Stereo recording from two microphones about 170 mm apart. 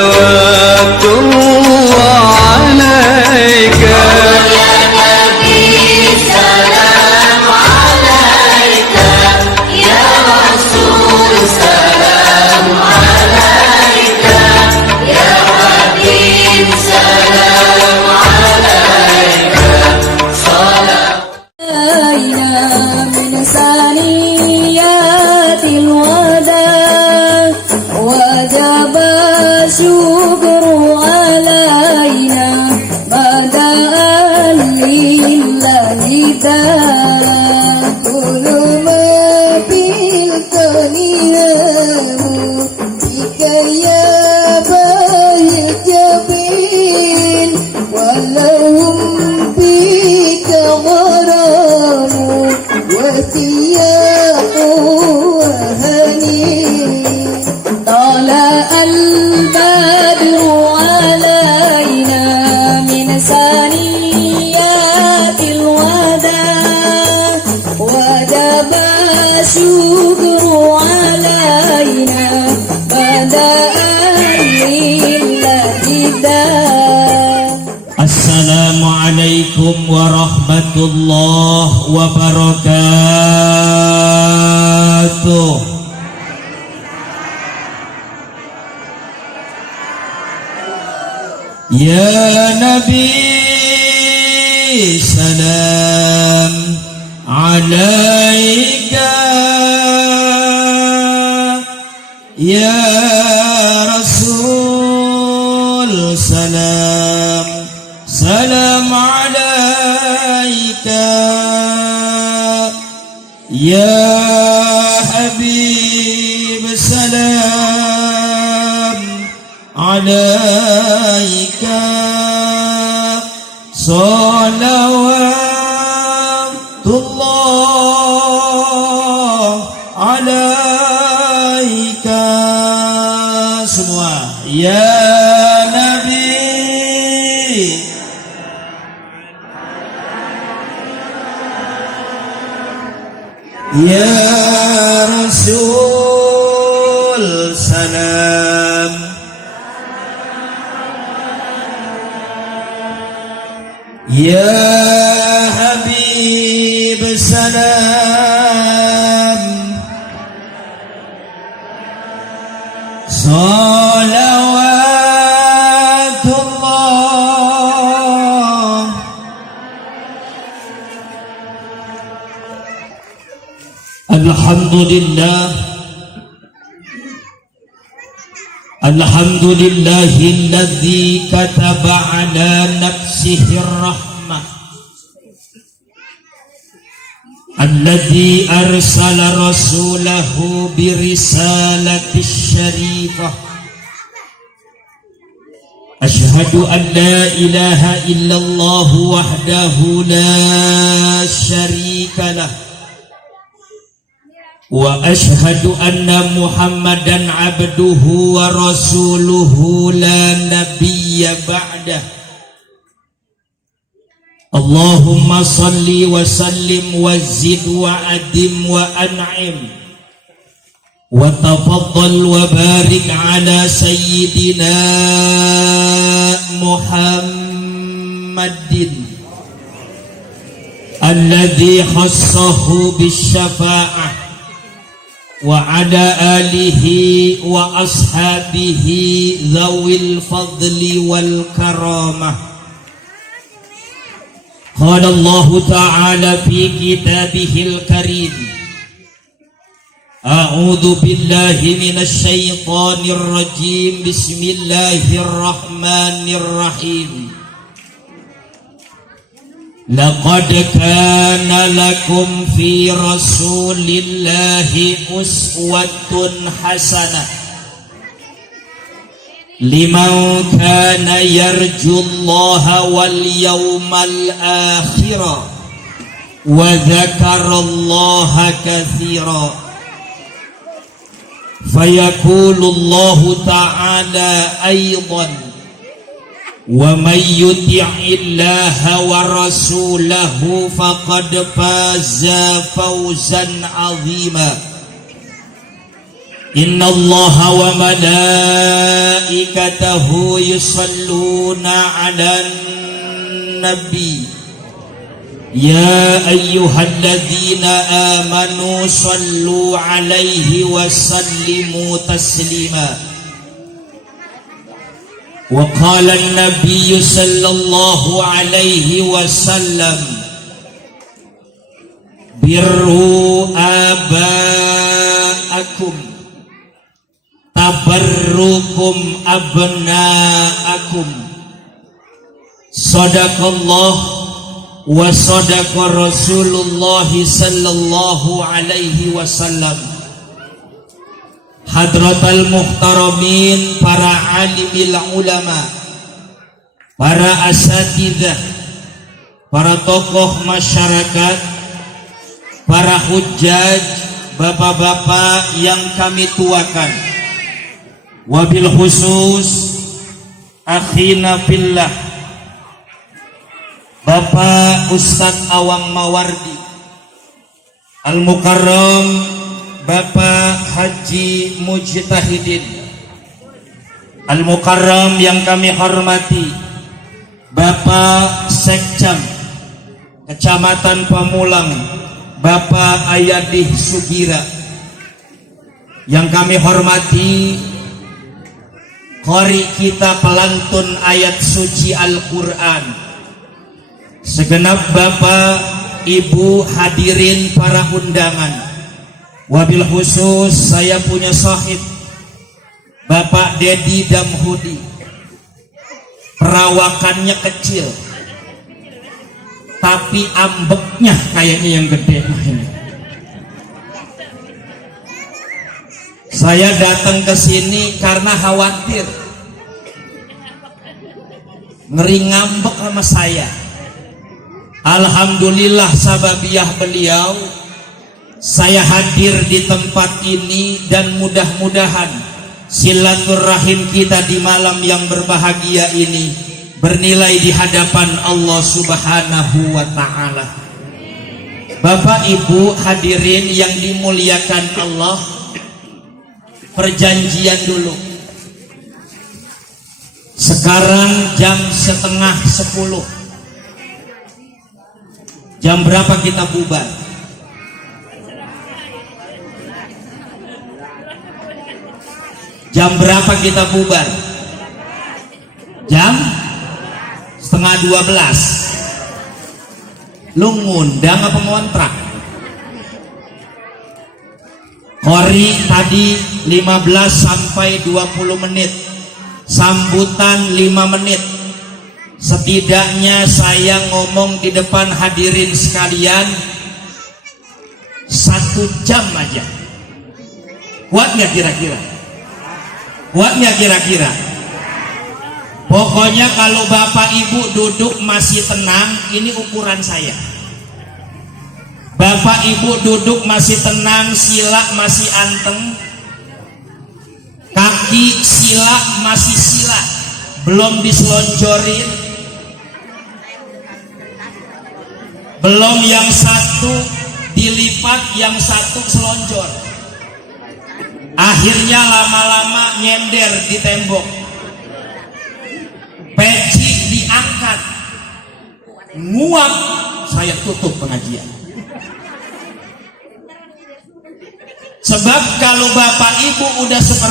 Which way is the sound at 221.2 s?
35° right (ahead or behind).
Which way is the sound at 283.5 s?
35° right (ahead or behind).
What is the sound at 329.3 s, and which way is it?
Mantra, 35° right (ahead or behind).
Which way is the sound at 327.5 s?
30° right (ahead or behind).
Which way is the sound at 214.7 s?
40° right (ahead or behind).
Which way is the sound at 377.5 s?
25° right (ahead or behind).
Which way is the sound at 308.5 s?
35° right (ahead or behind).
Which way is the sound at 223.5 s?
35° right (ahead or behind).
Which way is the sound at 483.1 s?
25° right (ahead or behind).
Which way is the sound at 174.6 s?
30° right (ahead or behind).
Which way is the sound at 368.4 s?
45° left (ahead or behind).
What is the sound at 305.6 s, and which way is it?
A man's voice, 30° right (ahead or behind).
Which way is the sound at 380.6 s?
25° right (ahead or behind).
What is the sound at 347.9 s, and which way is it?
A man's voice, 30° right (ahead or behind).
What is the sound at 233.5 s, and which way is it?
A man's voice, 30° right (ahead or behind).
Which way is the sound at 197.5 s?
25° right (ahead or behind).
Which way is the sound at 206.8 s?
40° right (ahead or behind).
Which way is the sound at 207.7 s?
20° right (ahead or behind).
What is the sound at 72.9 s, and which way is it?
Music, 40° right (ahead or behind).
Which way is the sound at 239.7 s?
25° right (ahead or behind).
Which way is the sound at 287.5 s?
35° right (ahead or behind).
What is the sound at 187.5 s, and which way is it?
Music, 35° right (ahead or behind).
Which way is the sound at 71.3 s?
40° right (ahead or behind).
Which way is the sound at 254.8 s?
35° right (ahead or behind).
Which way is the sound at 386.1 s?
25° right (ahead or behind).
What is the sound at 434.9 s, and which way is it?
Jingle bell, 35° right (ahead or behind).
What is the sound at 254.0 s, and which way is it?
Music, centre (ahead or behind).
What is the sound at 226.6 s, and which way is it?
A man's voice, 30° right (ahead or behind).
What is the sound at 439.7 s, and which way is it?
A man's voice, 25° right (ahead or behind).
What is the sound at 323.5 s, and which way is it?
Mantra, 30° right (ahead or behind).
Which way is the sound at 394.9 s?
25° right (ahead or behind).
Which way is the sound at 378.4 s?
25° right (ahead or behind).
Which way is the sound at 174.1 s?
30° right (ahead or behind).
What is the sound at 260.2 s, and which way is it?
Mantra, 35° right (ahead or behind).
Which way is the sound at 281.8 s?
35° right (ahead or behind).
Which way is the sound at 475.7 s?
25° right (ahead or behind).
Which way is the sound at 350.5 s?
40° right (ahead or behind).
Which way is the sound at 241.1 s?
30° right (ahead or behind).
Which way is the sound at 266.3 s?
25° right (ahead or behind).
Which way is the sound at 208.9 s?
35° right (ahead or behind).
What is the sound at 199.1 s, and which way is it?
Mantra, 30° right (ahead or behind).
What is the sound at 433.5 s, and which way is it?
A man's voice, 25° right (ahead or behind).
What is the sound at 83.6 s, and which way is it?
Music, 20° right (ahead or behind).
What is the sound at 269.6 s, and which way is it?
Mantra, 25° right (ahead or behind).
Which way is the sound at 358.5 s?
25° right (ahead or behind).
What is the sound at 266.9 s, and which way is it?
Music, 35° right (ahead or behind).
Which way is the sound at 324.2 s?
25° right (ahead or behind).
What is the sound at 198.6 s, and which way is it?
Music, 40° right (ahead or behind).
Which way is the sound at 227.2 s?
35° right (ahead or behind).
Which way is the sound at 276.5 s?
25° right (ahead or behind).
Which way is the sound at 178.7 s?
35° right (ahead or behind).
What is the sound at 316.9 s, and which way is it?
Mantra, 30° right (ahead or behind).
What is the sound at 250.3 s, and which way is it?
Mantra, 35° right (ahead or behind).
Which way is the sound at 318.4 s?
25° right (ahead or behind).